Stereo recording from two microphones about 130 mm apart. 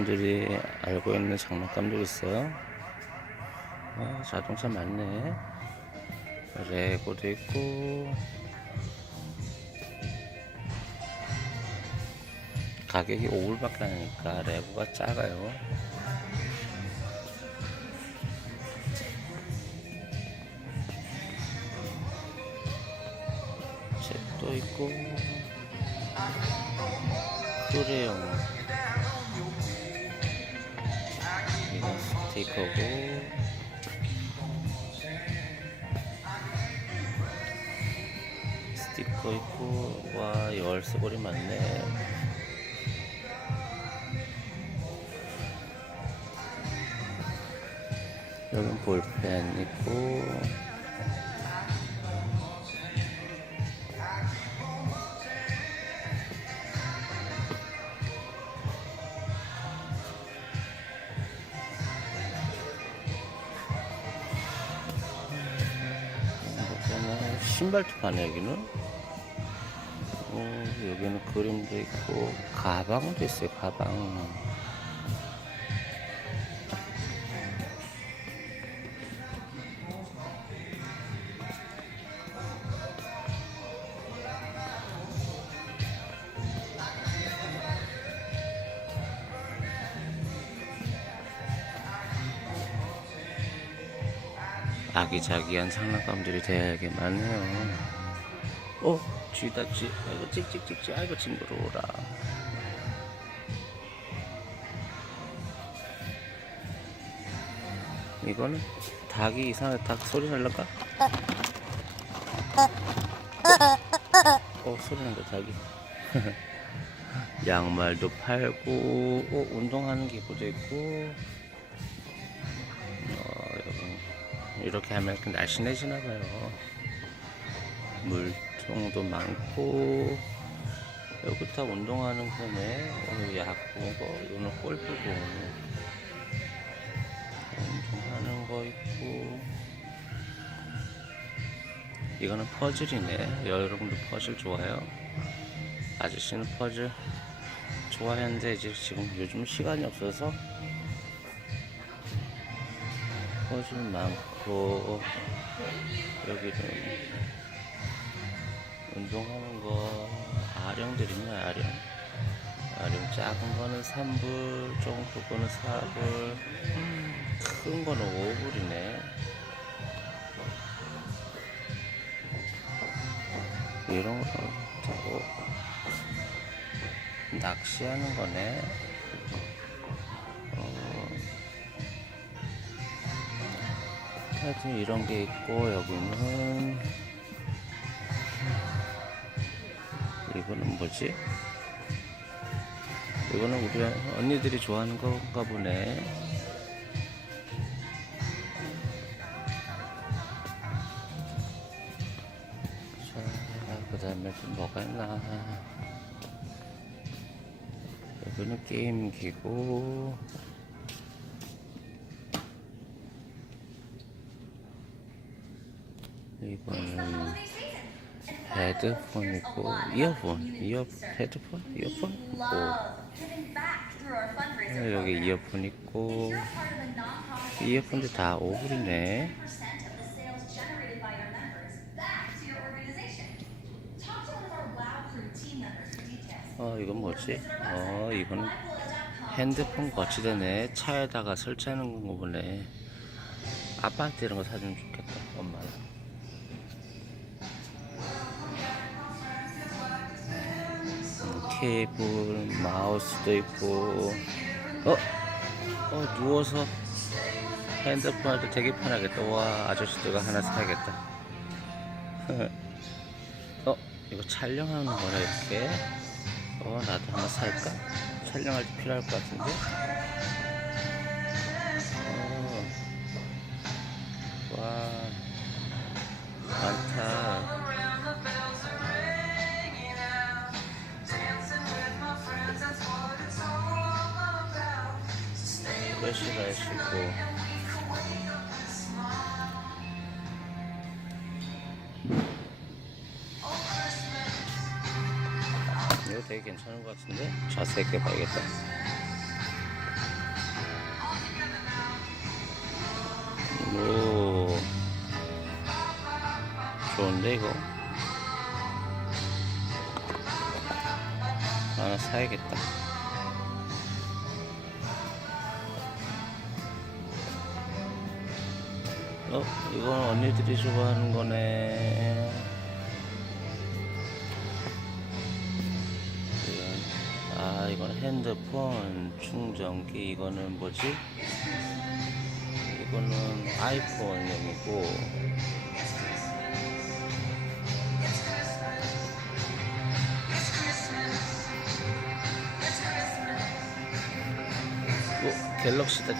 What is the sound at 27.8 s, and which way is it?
Speech, centre (ahead or behind).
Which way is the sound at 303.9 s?
30° right (ahead or behind).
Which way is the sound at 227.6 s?
10° left (ahead or behind).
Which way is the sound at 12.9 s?
Centre (ahead or behind).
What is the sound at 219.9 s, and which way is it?
Speech, centre (ahead or behind).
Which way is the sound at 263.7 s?
10° left (ahead or behind).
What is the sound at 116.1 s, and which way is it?
Speech, 15° right (ahead or behind).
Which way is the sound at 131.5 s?
5° left (ahead or behind).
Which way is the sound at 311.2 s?
Centre (ahead or behind).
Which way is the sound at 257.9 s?
15° left (ahead or behind).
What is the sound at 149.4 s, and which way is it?
Speech, 5° right (ahead or behind).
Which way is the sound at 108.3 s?
15° left (ahead or behind).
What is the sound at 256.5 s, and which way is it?
Music, 15° right (ahead or behind).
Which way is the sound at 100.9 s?
10° left (ahead or behind).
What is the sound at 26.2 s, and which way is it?
Music, 35° left (ahead or behind).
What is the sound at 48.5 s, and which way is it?
Speech, 15° left (ahead or behind).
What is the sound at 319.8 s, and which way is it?
Speech, centre (ahead or behind).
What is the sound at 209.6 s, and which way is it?
A child's voice, 15° right (ahead or behind).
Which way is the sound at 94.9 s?
5° left (ahead or behind).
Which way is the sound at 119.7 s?
Centre (ahead or behind).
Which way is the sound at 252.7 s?
10° right (ahead or behind).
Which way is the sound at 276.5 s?
25° left (ahead or behind).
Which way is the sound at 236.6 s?
5° left (ahead or behind).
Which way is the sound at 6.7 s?
5° left (ahead or behind).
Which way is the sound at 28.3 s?
15° left (ahead or behind).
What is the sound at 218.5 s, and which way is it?
Speech, 5° right (ahead or behind).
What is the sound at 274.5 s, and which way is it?
Vehicle, 5° left (ahead or behind).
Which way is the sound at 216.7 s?
25° right (ahead or behind).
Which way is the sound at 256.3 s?
5° left (ahead or behind).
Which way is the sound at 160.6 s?
Centre (ahead or behind).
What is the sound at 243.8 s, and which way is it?
Speech, 15° left (ahead or behind).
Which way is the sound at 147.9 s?
Centre (ahead or behind).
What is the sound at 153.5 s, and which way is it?
Speech, 10° right (ahead or behind).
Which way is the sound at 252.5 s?
30° right (ahead or behind).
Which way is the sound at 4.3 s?
10° left (ahead or behind).